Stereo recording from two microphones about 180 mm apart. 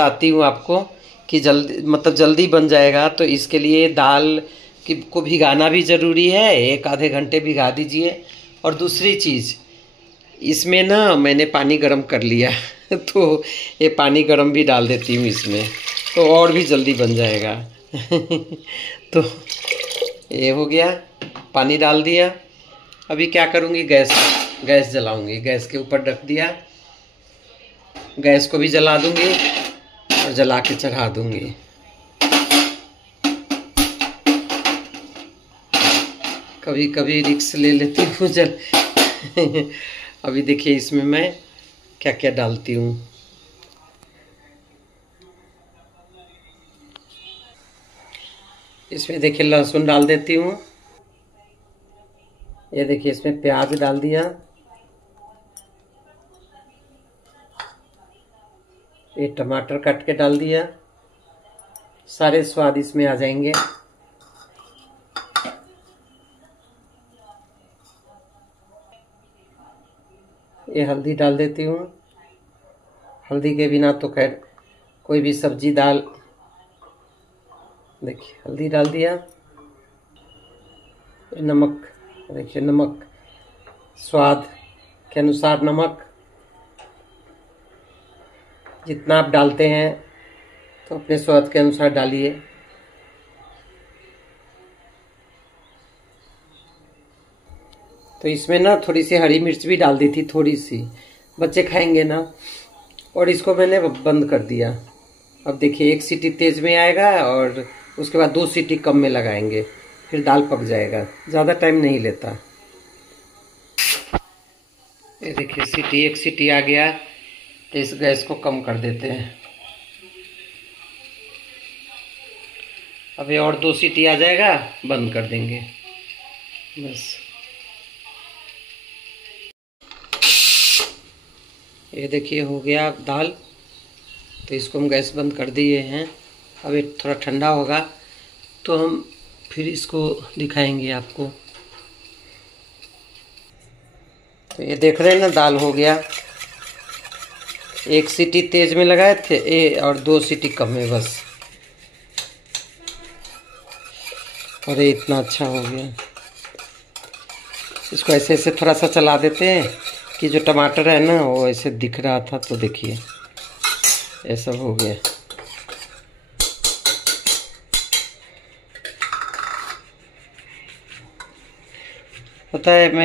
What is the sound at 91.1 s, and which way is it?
Speech, 10° left (ahead or behind).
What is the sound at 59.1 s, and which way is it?
Speech, 10° left (ahead or behind).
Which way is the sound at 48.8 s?
5° left (ahead or behind).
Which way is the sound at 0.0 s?
10° left (ahead or behind).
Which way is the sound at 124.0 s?
15° left (ahead or behind).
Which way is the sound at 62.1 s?
5° left (ahead or behind).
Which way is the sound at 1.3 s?
5° right (ahead or behind).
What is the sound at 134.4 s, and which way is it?
Speech, centre (ahead or behind).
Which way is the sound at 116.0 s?
15° left (ahead or behind).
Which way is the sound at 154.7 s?
10° left (ahead or behind).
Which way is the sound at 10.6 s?
Centre (ahead or behind).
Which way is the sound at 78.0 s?
10° left (ahead or behind).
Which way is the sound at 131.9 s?
Centre (ahead or behind).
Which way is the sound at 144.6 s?
5° left (ahead or behind).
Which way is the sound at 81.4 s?
15° left (ahead or behind).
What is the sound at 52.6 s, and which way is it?
Speech, 15° left (ahead or behind).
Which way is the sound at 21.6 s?
15° left (ahead or behind).